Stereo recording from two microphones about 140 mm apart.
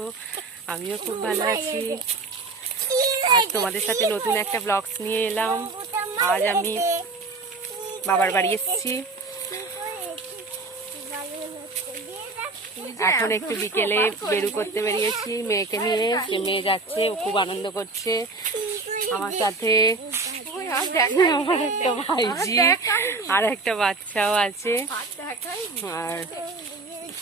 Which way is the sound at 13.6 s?
15° left (ahead or behind).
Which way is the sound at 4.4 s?
20° left (ahead or behind).